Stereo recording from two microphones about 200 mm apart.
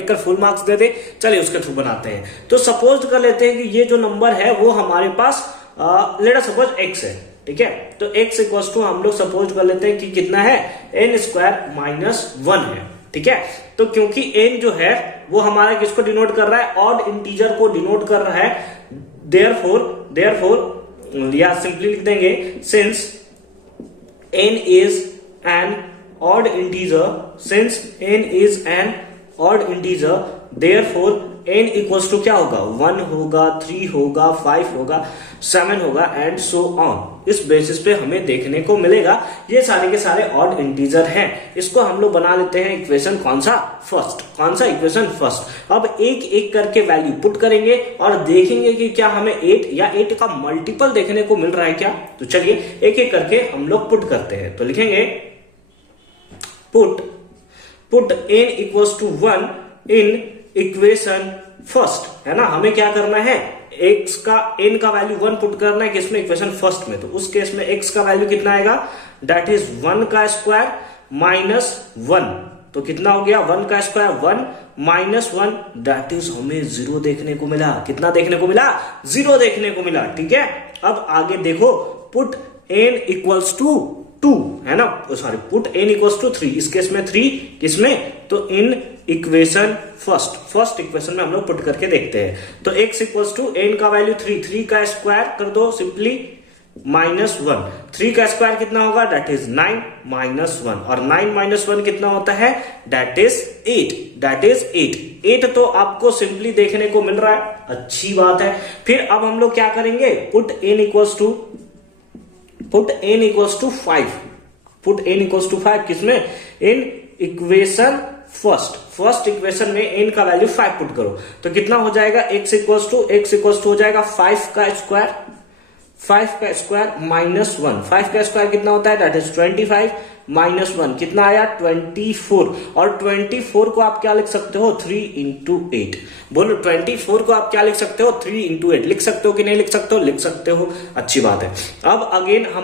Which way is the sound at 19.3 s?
55° left (ahead or behind).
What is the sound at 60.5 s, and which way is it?
Speech, 60° left (ahead or behind).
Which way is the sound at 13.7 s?
55° left (ahead or behind).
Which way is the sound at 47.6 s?
60° left (ahead or behind).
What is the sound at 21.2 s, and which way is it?
A man's voice, 55° left (ahead or behind).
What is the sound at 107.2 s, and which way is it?
A man's voice, 60° left (ahead or behind).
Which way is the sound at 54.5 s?
55° left (ahead or behind).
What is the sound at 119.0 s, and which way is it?
A man's voice, 55° left (ahead or behind).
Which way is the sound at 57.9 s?
60° left (ahead or behind).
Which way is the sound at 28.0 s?
55° left (ahead or behind).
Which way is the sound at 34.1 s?
55° left (ahead or behind).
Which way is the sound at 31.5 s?
55° left (ahead or behind).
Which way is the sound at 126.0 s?
50° left (ahead or behind).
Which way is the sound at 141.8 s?
55° left (ahead or behind).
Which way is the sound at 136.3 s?
55° left (ahead or behind).